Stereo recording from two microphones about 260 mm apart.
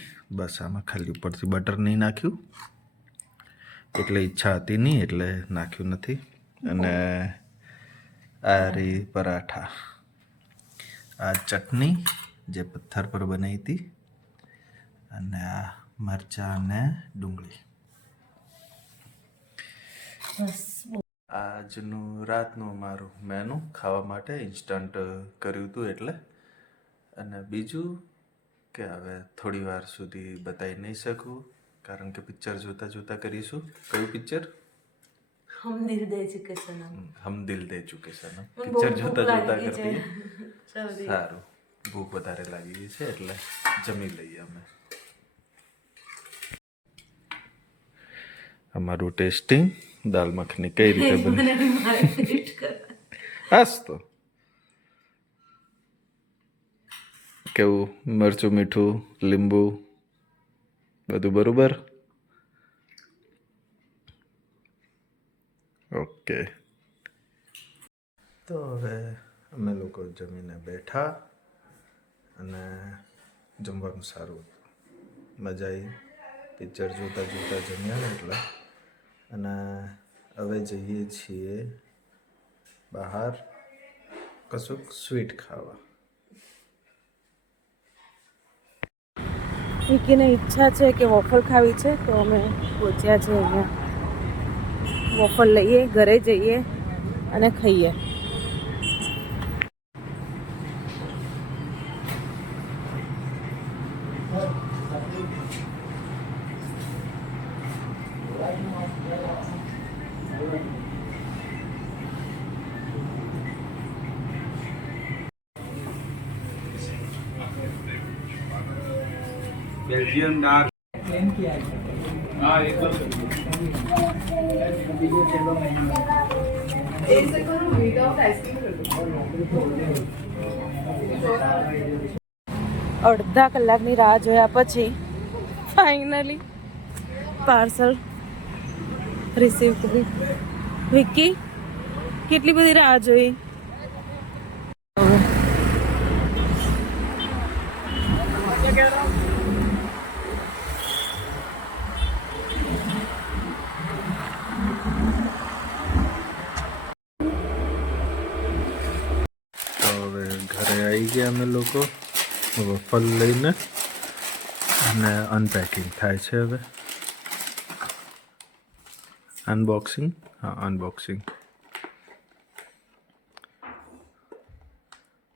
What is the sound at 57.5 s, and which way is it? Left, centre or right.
Speech, centre.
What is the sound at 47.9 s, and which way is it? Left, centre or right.
Speech, centre.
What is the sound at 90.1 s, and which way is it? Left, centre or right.
Speech, centre.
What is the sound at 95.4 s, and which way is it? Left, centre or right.
Speech, centre.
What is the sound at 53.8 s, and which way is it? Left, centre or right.
Speech, centre.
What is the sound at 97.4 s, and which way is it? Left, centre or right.
Speech, centre.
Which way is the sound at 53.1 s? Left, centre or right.
Centre.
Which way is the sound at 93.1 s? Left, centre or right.
Centre.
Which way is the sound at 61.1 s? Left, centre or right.
Centre.